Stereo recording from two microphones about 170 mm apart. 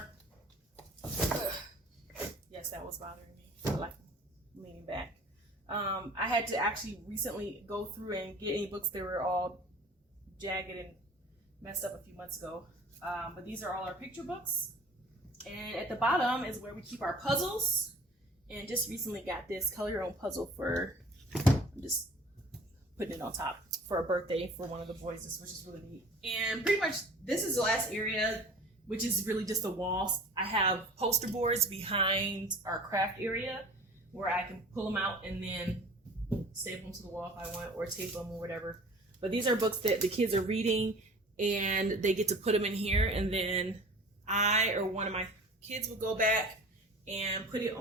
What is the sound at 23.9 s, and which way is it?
Speech, 30° right (ahead or behind).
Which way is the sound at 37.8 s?
15° right (ahead or behind).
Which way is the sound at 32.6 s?
20° right (ahead or behind).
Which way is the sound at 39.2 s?
30° right (ahead or behind).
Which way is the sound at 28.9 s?
15° right (ahead or behind).